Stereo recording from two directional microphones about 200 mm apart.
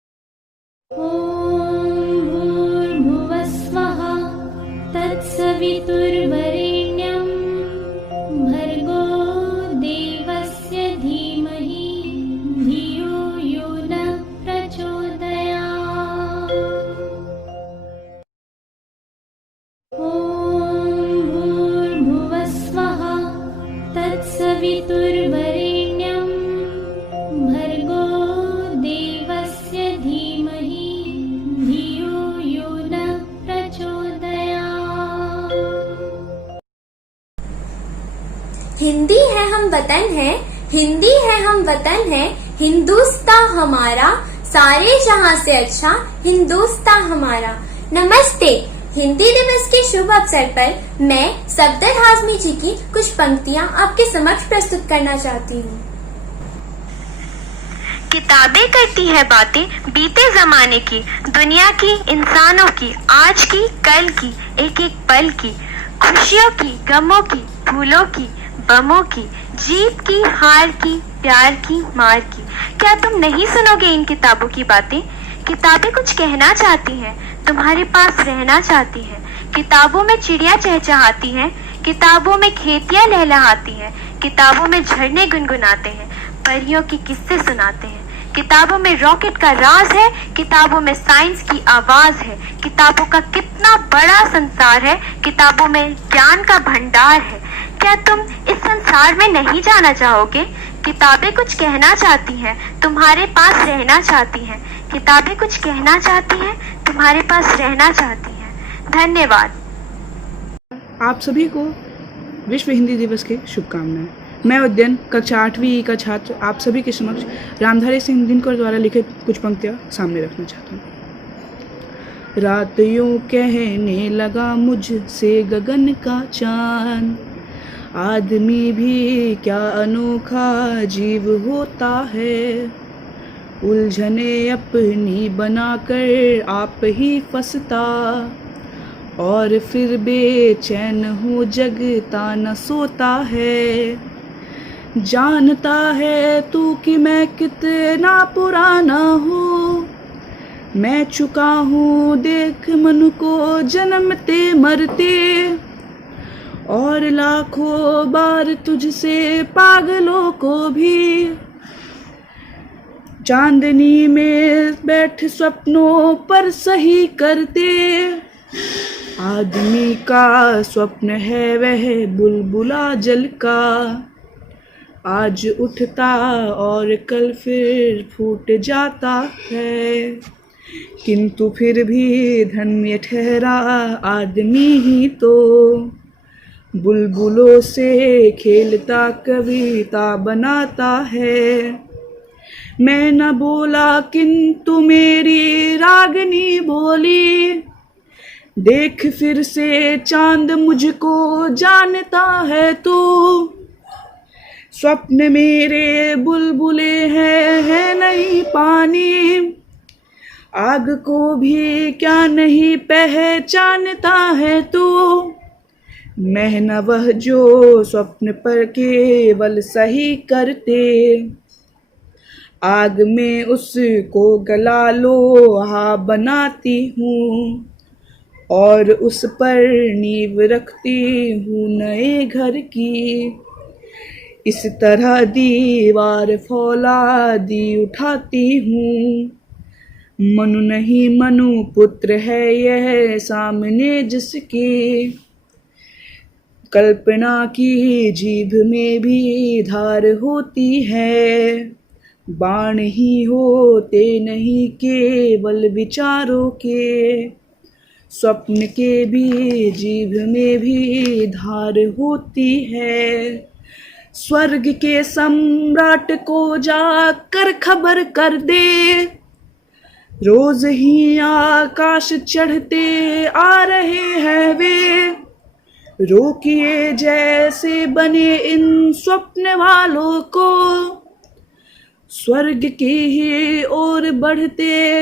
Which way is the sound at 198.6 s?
Centre (ahead or behind).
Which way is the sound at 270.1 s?
Centre (ahead or behind).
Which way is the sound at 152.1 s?
5° left (ahead or behind).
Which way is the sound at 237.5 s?
5° left (ahead or behind).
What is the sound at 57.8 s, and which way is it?
A woman's voice, 25° right (ahead or behind).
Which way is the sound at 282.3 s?
5° left (ahead or behind).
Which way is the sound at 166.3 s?
5° left (ahead or behind).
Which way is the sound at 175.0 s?
5° left (ahead or behind).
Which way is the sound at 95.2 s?
15° right (ahead or behind).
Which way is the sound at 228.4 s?
Centre (ahead or behind).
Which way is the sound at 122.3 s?
5° left (ahead or behind).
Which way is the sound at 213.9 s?
5° left (ahead or behind).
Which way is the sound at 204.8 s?
Centre (ahead or behind).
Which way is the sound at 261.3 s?
5° left (ahead or behind).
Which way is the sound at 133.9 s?
5° left (ahead or behind).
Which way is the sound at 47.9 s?
10° left (ahead or behind).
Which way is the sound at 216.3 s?
5° left (ahead or behind).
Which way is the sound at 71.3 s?
20° right (ahead or behind).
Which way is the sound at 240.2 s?
5° left (ahead or behind).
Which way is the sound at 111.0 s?
5° left (ahead or behind).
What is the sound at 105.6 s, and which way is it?
A woman's voice, 20° right (ahead or behind).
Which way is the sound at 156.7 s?
5° left (ahead or behind).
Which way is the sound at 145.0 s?
5° left (ahead or behind).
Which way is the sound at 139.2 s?
5° left (ahead or behind).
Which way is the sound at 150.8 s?
Centre (ahead or behind).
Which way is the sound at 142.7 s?
5° left (ahead or behind).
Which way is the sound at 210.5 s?
Centre (ahead or behind).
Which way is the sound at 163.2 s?
5° left (ahead or behind).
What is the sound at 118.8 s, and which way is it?
Music, 5° left (ahead or behind).